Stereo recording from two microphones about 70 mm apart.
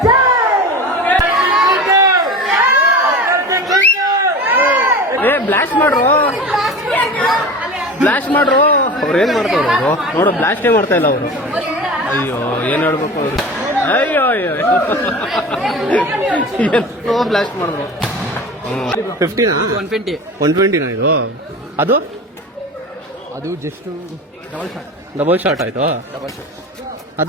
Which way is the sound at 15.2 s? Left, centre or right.
Centre.